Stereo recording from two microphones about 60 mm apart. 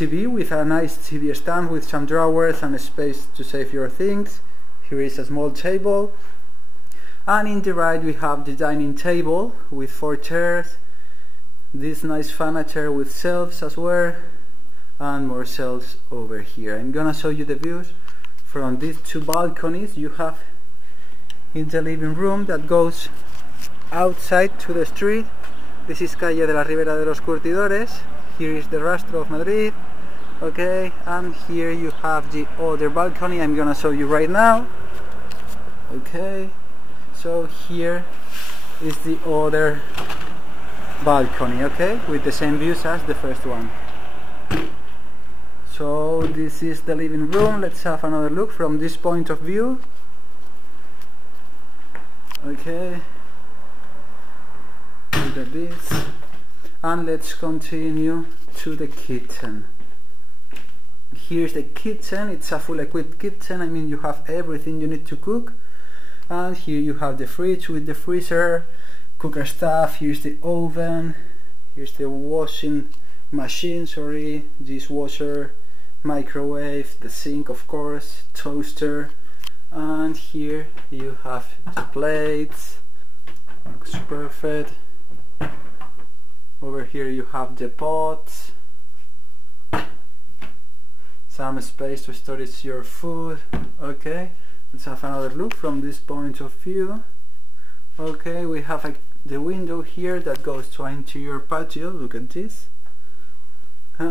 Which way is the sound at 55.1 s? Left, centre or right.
Centre.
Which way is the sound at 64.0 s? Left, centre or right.
Centre.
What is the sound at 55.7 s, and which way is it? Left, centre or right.
Speech, centre.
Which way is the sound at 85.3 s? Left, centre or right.
Centre.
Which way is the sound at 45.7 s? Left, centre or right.
Centre.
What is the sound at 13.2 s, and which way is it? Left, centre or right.
Speech, centre.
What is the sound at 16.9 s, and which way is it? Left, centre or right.
Speech, centre.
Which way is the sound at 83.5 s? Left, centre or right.
Centre.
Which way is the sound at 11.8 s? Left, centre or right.
Centre.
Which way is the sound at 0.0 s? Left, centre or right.
Centre.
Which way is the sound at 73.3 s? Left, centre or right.
Centre.